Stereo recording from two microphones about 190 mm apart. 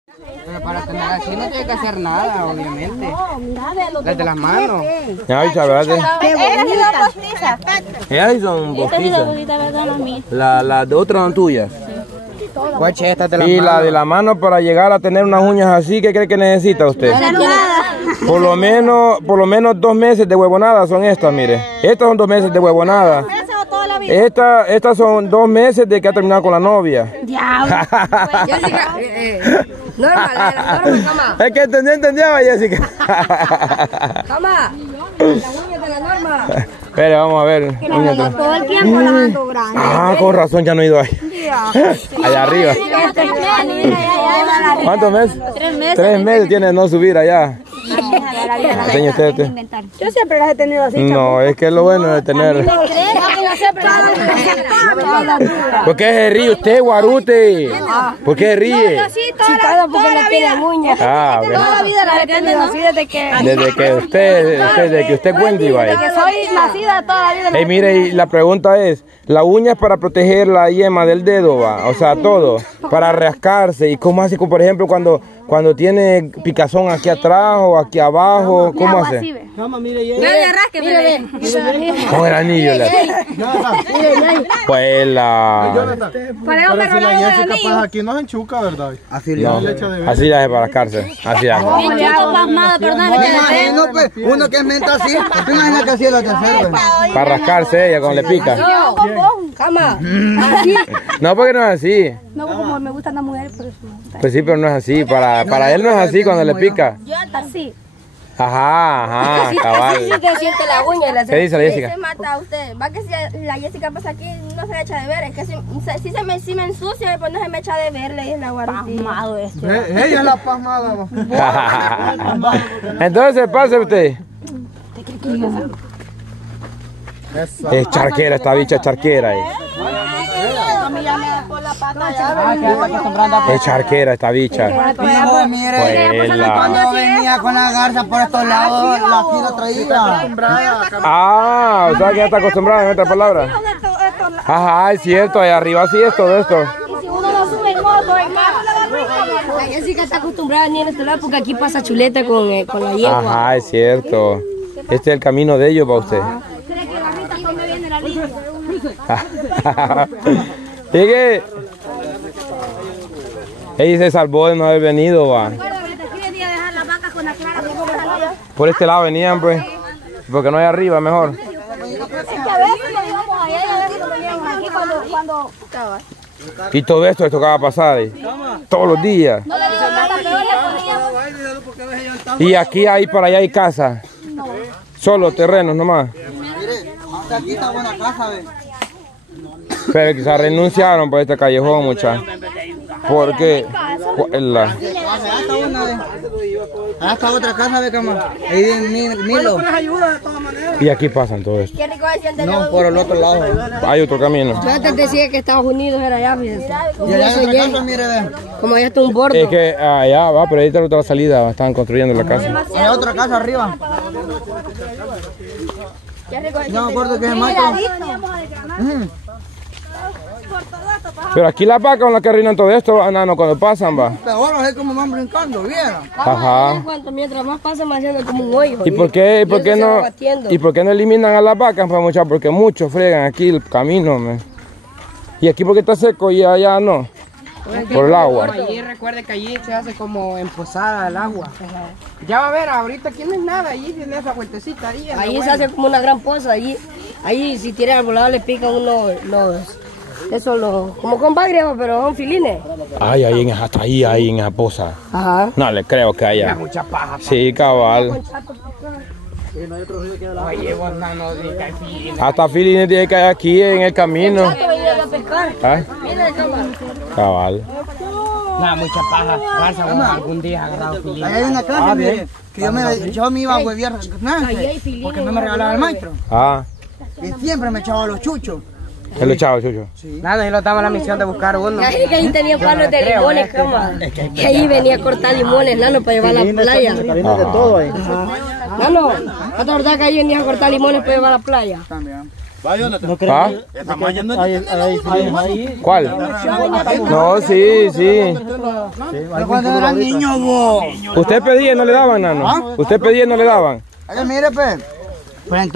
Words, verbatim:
Pero para tener así no tiene que hacer nada, obviamente. Desde de las manos. Ya, ¿verdad? Qué bonita. Ellas son postizas. La, la de otras son tuyas. Sí. Esta de la y mano. La de la mano, para llegar a tener unas uñas así, ¿qué cree que necesita usted? Por lo menos, por lo menos dos meses de huevonada son estas, mire. Estas son dos meses de huevonada. Esta, estas son dos meses de que ha terminado con la novia. Diablo. Jessica, eh, eh, normal, normal, cama. Es que entendía, entendía, Jessica. Cama, la uña de la Norma. Espera, vamos a ver. No, todo el tiempo las ando grande. Ah, con razón ya no he ido ahí. Allá arriba. ¿Cuántos meses? Tres meses. Tres meses tiene de no subir allá. Usted, usted. Yo siempre las he tenido así. No, es que es lo bueno de tener. ¿Por qué se ríe usted, Guarute? ¿Por qué se ríe? Toda, porque la tiene uñas. Ah, okay. Toda la vida las he tenido así desde que. Desde que usted, desde que usted cuente, vaya. Desde que soy nacida toda la vida. Hey, mire, y la pregunta es, la uña es para proteger la yema del dedo, va, o sea, todo, para rascarse. ¿Y cómo hace, por ejemplo, cuando cuando tiene picazón aquí atrás o aquí abajo? ¿Cómo hace? Cama, mire, ya. Mire, rasque, mire. Con el anillo. Pues la... Para el hombre no le da anillo. Aquí no se enchuca, ¿verdad? Así no, así ya es para rascarse. Así ya. Uno que es menta así, imagina que así es la tercera. Para rascarse ella cuando le pica. No, cama. No, porque no es así. No, como me gustan las mujeres, por eso. Pues sí, pero no es así. Para, para él no es así cuando le pica. Yo así. Ajá, ajá, cabal. Sí, que siente la uña. La ¿Qué dice la Jessica? Se mata a usted. Va que si la Jessica pasa aquí, no se le echa de ver. Es que si, si, se me, si me ensucia, pues no se me echa de ver, le dice la guarutilla. Pasmado este. Eh, ella es la pasmada. Entonces, pase usted. Es charquera esta bicha, charquera. Eh. Es charquera esta bicha. Hijo, mire, cuando venía con la garza por estos lados, la pido traída. Ah, o sea que ya está acostumbrada, en otras palabras. Ajá, es cierto, allá arriba sí es todo esto. Y si uno no sube en moto, en carro, la Jessica está acostumbrada ni en este lado porque aquí pasa chuleta con, eh, con la yegua. Ajá, es cierto. Este es el camino de ellos para usted. ¿Cree que la gente come bien de la línea? ¿Y qué? Ella se salvó de no haber venido, va. Por este lado venían, pues. Porque no hay arriba, mejor. Es que a veces lo íbamos allá y a veces lo veníamos aquí cuando, cuando estaba. Y todo esto les tocaba pasar, ¿eh? Todos los días. No le digo nada, peor le poníamos. Y aquí, ahí, para allá hay casa. No. Solo terrenos nomás. Mire, hasta aquí está buena casa, ¿ves? Pero quizás renunciaron por este callejón, muchachos. Porque la... hasta otra casa de cama. Ahí Milo. Y aquí pasan todo esto. No, por el otro lado. Hay otro camino. Yo antes decía que Estados Unidos era allá, fíjense. Y allá hay otra casa, mire, ve. Como allá está un bordo. Es que allá va, pero ahí está otra salida. Estaban construyendo la casa. Hay otra casa arriba. No me acuerdo que es más. Pero aquí las vacas con las que reinan todo esto, nano, cuando pasan, va. Peor, es como van brincando, ¿vieron? Ajá. Mientras más pasan, más haciendo como un hoyo. ¿Y por qué, y por qué no, y por qué no eliminan a las vacas, pues, muchachos? Porque muchos fregan aquí el camino, man. Y aquí porque está seco y allá no. Por el agua. Allí recuerde que allí se hace como emposada el agua. Ya va a ver, ahorita aquí no es nada, allí tiene esa vueltecita. Ahí, ahí se hace como una gran poza, allí, ahí si tiene arbolado le pican unos, los, eso los, como con bagrios, pero son filines. Ay, ahí en, hasta ahí, ahí en esa poza. Ajá. No le creo que haya. Hay mucha paja. Sí, cabal. Oye, vos no, hasta filines tiene que hay aquí en el camino. ¿Ah? Cabal. No, mucha paja. Garza, algún día agarrado filines. Ahí hay una casa, ah, mire, que yo me, yo me iba a huevear porque no me regalaba el maestro. Ah. Y siempre me echaba los chuchos. ¿Él lo echaba, Chucho? Sí. Nada, él lo daba la misión de buscar uno. Es que ahí tenía palos de limones, cama. Que ahí venía a cortar limones, Nano, para llevar a la playa. De todo ahí. Nano, ¿no te acordás que ahí venía a cortar limones para llevar a la playa? También. ¿Ah? ¿Cuál? No, sí, sí. Cuando era niño, vos. ¿Usted pedía y no le daban, Nano? ¿Usted pedía y no le daban? Mire, pues.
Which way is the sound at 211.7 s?
35° left (ahead or behind).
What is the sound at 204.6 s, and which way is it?
A man's voice, 55° left (ahead or behind).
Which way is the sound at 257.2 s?
35° left (ahead or behind).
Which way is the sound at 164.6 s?
25° left (ahead or behind).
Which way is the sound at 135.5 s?
10° right (ahead or behind).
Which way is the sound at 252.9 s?
45° left (ahead or behind).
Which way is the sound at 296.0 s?
15° right (ahead or behind).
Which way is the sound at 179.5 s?
25° right (ahead or behind).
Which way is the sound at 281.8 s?
55° left (ahead or behind).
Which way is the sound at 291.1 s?
65° left (ahead or behind).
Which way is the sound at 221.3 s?
25° left (ahead or behind).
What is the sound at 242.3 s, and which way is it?
Speech, 10° right (ahead or behind).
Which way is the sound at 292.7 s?
45° right (ahead or behind).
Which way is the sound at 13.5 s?
10° left (ahead or behind).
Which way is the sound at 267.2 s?
25° left (ahead or behind).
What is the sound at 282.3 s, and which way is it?
Speech, 50° left (ahead or behind).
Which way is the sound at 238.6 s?
30° left (ahead or behind).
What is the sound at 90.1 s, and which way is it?
Speech, 20° left (ahead or behind).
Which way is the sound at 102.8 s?
10° right (ahead or behind).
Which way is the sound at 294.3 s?
25° left (ahead or behind).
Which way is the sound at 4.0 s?
50° right (ahead or behind).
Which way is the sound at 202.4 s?
55° left (ahead or behind).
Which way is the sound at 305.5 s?
30° right (ahead or behind).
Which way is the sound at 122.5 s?
10° right (ahead or behind).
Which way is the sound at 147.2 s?
30° right (ahead or behind).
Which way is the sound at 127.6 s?
15° left (ahead or behind).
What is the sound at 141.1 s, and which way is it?
Speech, 10° left (ahead or behind).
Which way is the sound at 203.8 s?
30° left (ahead or behind).